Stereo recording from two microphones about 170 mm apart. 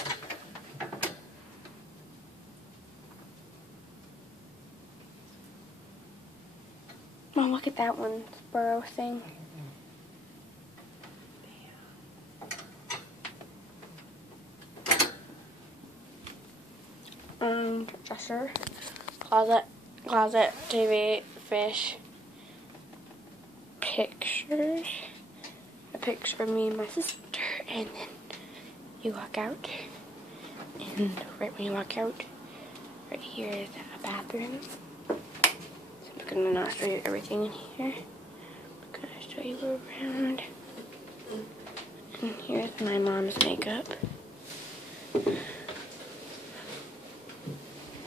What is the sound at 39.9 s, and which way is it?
Speech, 10° left (ahead or behind).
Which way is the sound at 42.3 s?
15° left (ahead or behind).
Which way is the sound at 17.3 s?
30° left (ahead or behind).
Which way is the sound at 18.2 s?
10° left (ahead or behind).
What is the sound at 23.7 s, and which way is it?
Speech, 10° left (ahead or behind).